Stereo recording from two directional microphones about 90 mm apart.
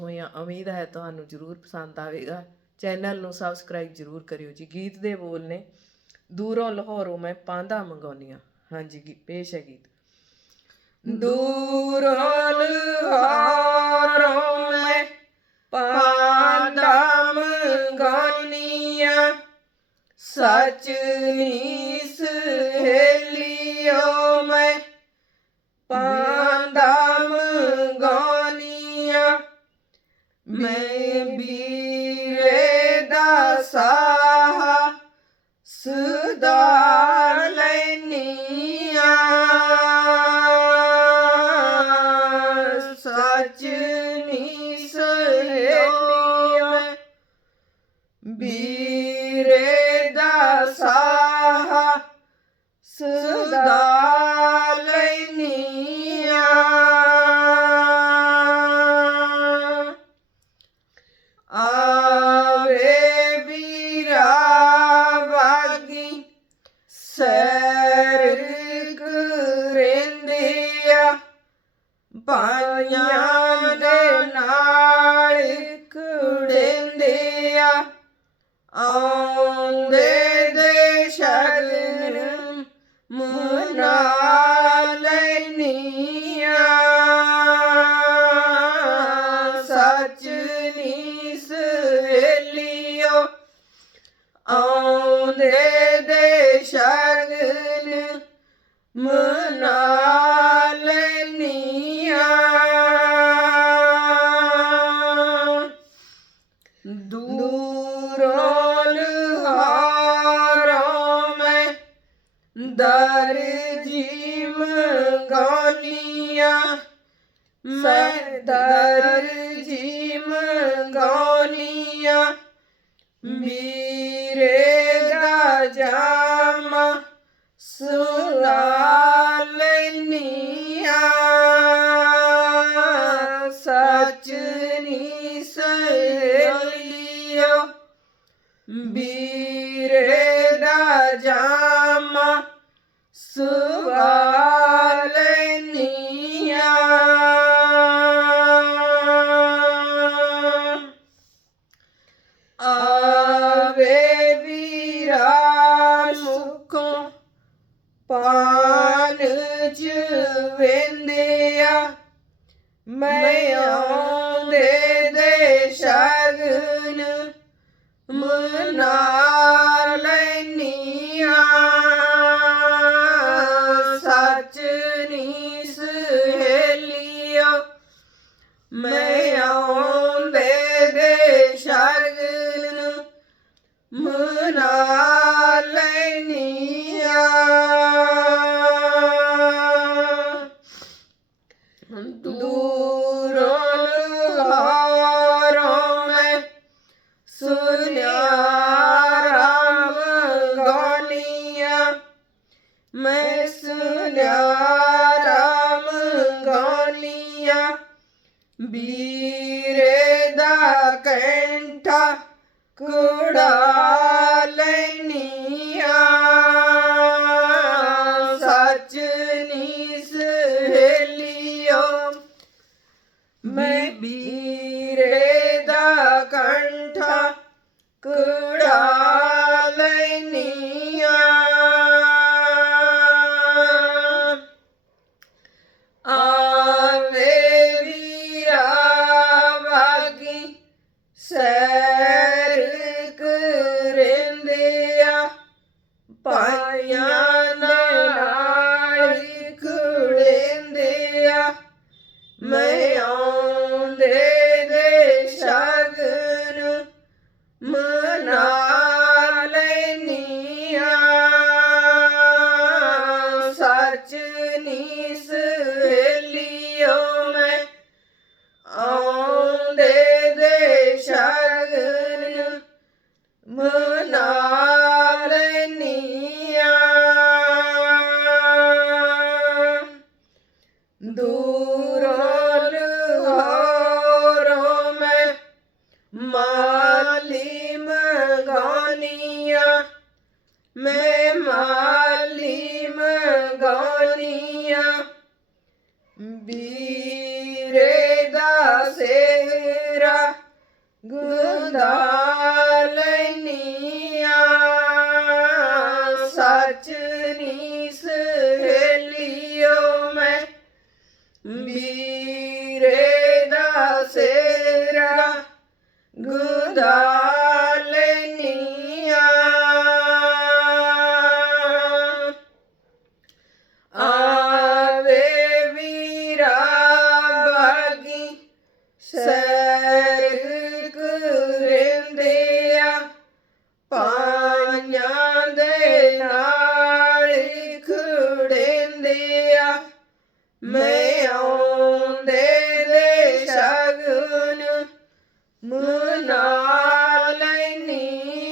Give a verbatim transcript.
ਹੋਈਆਂ। ਉਮੀਦ ਹੈ ਤੁਹਾਨੂੰ ਜ਼ਰੂਰ ਪਸੰਦ ਆਵੇਗਾ। ਚੈਨਲ ਨੂੰ ਸਬਸਕ੍ਰਾਈਬ ਜ਼ਰੂਰ ਕਰਿਓ ਜੀ। ਗੀਤ ਦੇ ਬੋਲ ਨੇ, ਦੂਰੋਂ ਲਾਹੌਰੋਂ ਮੈਂ ਪਾਂਧਾ ਮੰਗਾਉਣੀ ਹਾਂ। ਹਾਂਜੀ ਗੀ ਪੇਸ਼ ਹੈ ਗੀਤ। ਦੂਰੋਂ ਲਾਹੌਰੋਂ ਮੈਂ ਪਾਂਧਾ ਮੰਗਾਉਣੀ ਹਾਂ, ਸੱਚ ਨੀ ਸਹੇਲੀਓ ਮੈਂ ਪਾਂਧਾ ਮੰਗਾਉਣੀ ਹਾਂ। ਮੈਂ ਵੀਰੇ ਦਾ ਸਾਹਾ ਸਦਾ ਲੈਨੀ ਆਂ, ਸੱਚ ਨੀ ਸਹੇਲੀਓ ਮੈਂ ਵੀਰੇ ਦਾ ਸਾਹਾ ਸਦਾ ਲੈਨੀ ਆਂ। ਆਵੇ ਵੀਰਾ ਬਾਗੀ ਸੈਰ ਕਰੇਂਦਿਆ, ਪਾਈਆਂ ਦੇ ਨਾਲ ਕੁੜੇਂਦਿਆ, ਆਉਂਦੇ ਦੇ ਸ਼ਗਨ ਮਨਾ ਲੈਨੀ ਆਂ, ਸੱਚ ਨੀ ਸਹੇਲੀਓ ਆਉਂਦੇ ਦੇ ਸ਼ਗਨ ਮਨਾ ਲੈਨੀ ਆਂ। ਦੂਰੋਂ ਲਾਹੌਰੋਂ ਮੈਂ ਦਰਜੀ ਮੰਗਾਉਣੀ ਆਂ, ਮੈਂ ਦਰਜੀ ਮੰਗਾਉਣੀ ਆਂ। ਵੀਰੇ ਦਾ ਜਾਮਾ ਸੁਲਾ ਲੈਨੀ ਆਂ, ਸੱਚ ਨੀ ਸਹੇਲੀਓ ਵੀਰੇ ਦਾ ਜਾਮਾ ਸੁਲਾ ਲੈਨੀ ਆਂ। ਆਵੇ ਵੀਰਾ ਮੁਖੋਂ ਪਾਨ ਚ ਵੇਂਦਿਆ, ਮੈਂ ਆਉਂਦੇ ਦੇ ਸ਼ਗਨ ਮਨਾ ਲੈਨੀ ਆਂ, ਸੱਚ ਨੀ ਸਹੇਲੀਓ ਮੈਂ ਆਉਂਦੇ ਦੇ ਸ਼ਗਨ menalainya दूरन हारों में सुनिया राम गानिया मैं सुनिया राम गानिया बीरे दा कंठा कुड़ा लैनिया सचनी सहेलियों मैं बीरे दा कंठा कुड़ा लैनिया आवे वीरा बागी सैर करेंदिया पाया नाली कुड़ेंदिया मैं आंदे दे शगन मना लैनिया सचनी सहेलियों में आंदे दे शगन मना लैनिया दूरन हारों में माली गानिया मैं माली गानिया बीरे दा सेहरा गुंदा लैनिया सचनी सहेलियों में बीरे दा सेहरा गुंदा लैनिया आवे वीरा बागी सैर करेंदिया पाया दे नाली कुड़ेंदिया मैं आंदे दे शगन मना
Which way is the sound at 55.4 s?
35° left (ahead or behind).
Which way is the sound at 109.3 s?
45° left (ahead or behind).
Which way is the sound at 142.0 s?
50° left (ahead or behind).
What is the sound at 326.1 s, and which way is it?
Music, 20° right (ahead or behind).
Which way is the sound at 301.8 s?
40° left (ahead or behind).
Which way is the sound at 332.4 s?
40° left (ahead or behind).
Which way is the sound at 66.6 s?
45° left (ahead or behind).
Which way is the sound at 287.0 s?
35° left (ahead or behind).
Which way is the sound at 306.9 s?
20° right (ahead or behind).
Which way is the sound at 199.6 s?
20° right (ahead or behind).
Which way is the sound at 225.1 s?
40° left (ahead or behind).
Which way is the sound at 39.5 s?
45° left (ahead or behind).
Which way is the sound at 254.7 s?
35° left (ahead or behind).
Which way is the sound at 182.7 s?
40° left (ahead or behind).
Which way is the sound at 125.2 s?
45° left (ahead or behind).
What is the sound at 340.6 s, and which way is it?
Female singing, 40° left (ahead or behind).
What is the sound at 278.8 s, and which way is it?
Music, 15° right (ahead or behind).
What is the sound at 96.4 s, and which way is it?
Female singing, 45° left (ahead or behind).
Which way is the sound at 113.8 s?
45° left (ahead or behind).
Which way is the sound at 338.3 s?
40° left (ahead or behind).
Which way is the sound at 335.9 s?
40° left (ahead or behind).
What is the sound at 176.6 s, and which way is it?
Music, 20° right (ahead or behind).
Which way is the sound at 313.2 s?
35° left (ahead or behind).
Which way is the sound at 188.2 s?
40° left (ahead or behind).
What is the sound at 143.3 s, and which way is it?
Female singing, 45° left (ahead or behind).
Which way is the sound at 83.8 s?
50° left (ahead or behind).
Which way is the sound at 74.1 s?
45° left (ahead or behind).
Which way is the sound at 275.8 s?
35° left (ahead or behind).